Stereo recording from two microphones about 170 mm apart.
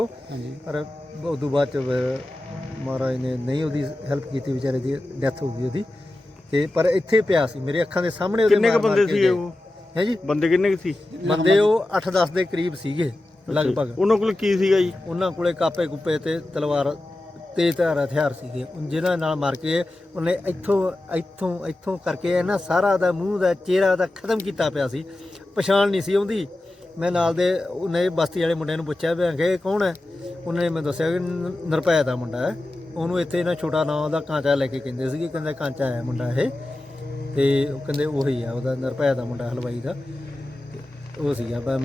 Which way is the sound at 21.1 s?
5° right (ahead or behind).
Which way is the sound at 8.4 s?
Centre (ahead or behind).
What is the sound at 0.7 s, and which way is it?
A man's voice, centre (ahead or behind).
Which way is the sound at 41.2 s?
5° right (ahead or behind).